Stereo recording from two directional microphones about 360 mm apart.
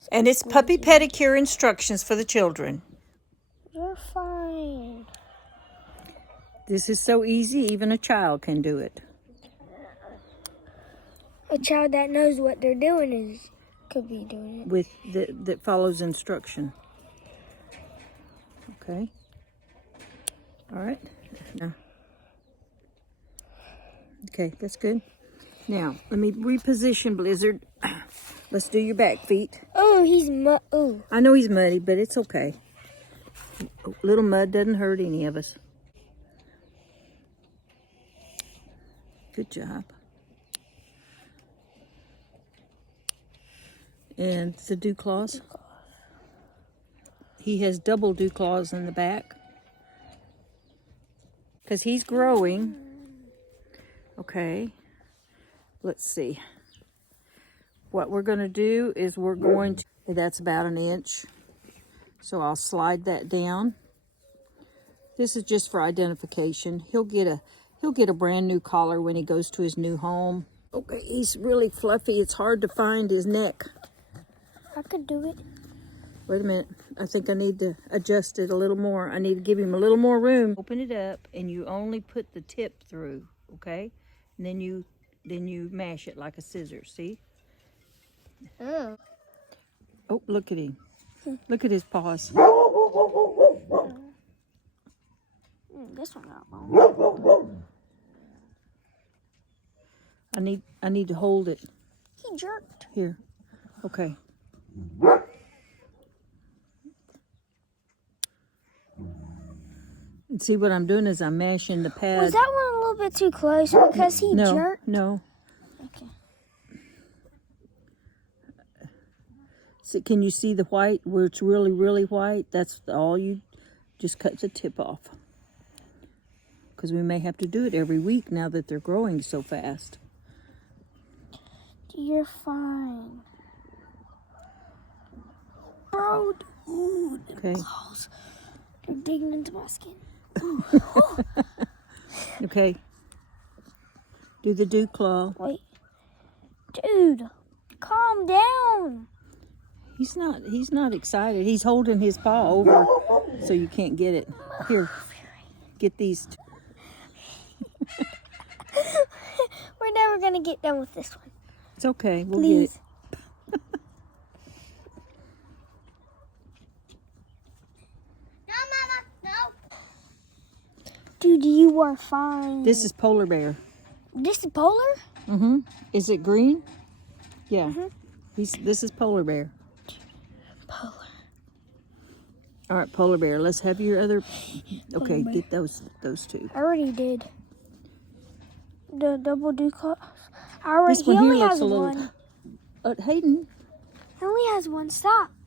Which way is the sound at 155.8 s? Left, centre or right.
Centre.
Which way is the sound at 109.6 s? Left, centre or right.
Centre.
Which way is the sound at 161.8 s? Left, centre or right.
Centre.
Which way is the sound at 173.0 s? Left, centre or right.
Right.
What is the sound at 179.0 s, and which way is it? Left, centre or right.
Speech, right.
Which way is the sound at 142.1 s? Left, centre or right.
Centre.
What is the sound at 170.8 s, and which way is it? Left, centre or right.
Speech, centre.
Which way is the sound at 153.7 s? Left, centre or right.
Centre.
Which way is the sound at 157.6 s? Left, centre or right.
Right.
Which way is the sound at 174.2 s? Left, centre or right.
Centre.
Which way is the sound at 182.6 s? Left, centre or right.
Right.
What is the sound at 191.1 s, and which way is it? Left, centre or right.
Speech, centre.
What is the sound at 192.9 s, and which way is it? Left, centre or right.
Speech, centre.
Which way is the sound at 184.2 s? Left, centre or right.
Centre.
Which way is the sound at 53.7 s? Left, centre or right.
Centre.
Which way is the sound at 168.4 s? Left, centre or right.
Left.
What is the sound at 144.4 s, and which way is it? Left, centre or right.
Speech, centre.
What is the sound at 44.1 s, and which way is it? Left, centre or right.
Speech, centre.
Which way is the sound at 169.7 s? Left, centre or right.
Centre.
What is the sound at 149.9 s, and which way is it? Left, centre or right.
Speech, centre.